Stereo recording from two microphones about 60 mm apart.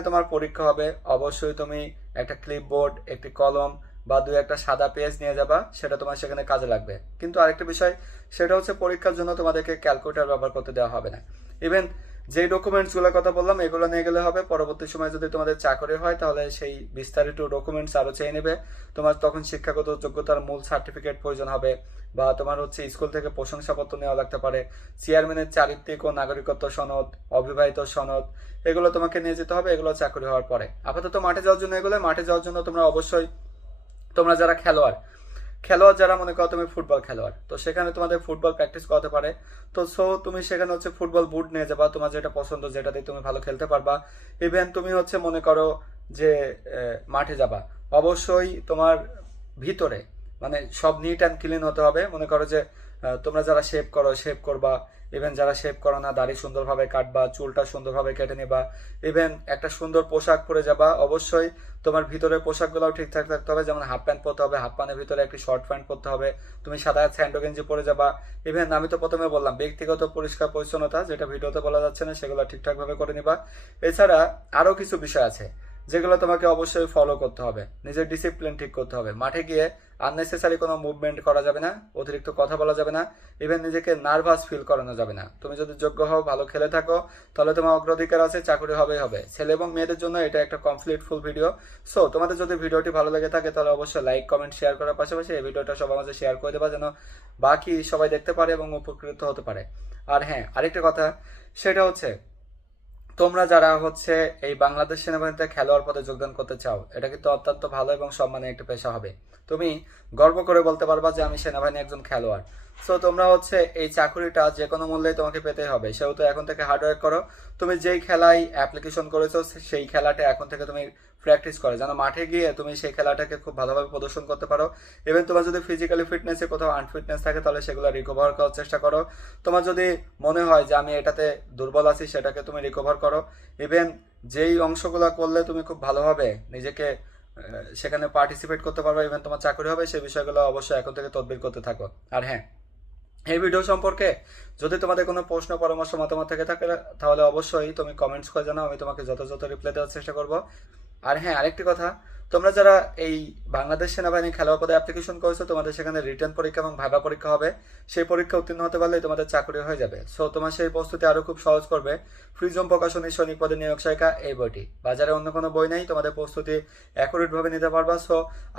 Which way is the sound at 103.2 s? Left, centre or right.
Left.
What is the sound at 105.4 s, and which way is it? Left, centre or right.
Speech, left.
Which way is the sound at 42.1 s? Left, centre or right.
Left.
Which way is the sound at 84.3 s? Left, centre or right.
Left.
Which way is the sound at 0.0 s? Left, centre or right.
Left.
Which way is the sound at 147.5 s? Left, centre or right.
Left.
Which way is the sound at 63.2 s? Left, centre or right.
Left.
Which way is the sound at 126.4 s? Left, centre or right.
Left.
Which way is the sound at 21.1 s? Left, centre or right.
Left.